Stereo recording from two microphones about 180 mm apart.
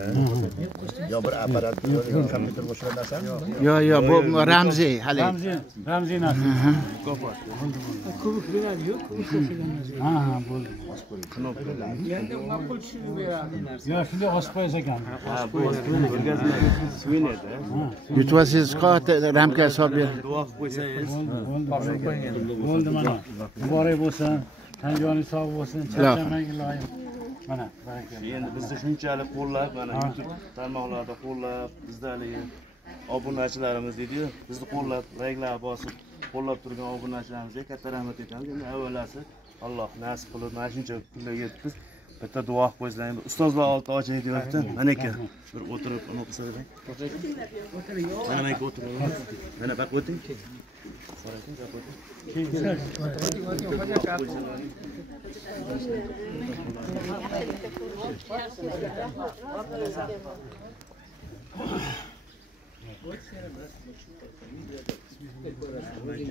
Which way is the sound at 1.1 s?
20° left (ahead or behind).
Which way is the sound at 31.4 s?
15° right (ahead or behind).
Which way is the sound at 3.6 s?
5° left (ahead or behind).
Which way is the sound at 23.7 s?
15° left (ahead or behind).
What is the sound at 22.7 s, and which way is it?
Speech, 50° left (ahead or behind).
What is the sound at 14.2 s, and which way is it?
Speech, 30° left (ahead or behind).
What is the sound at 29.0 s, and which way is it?
Speech, 20° right (ahead or behind).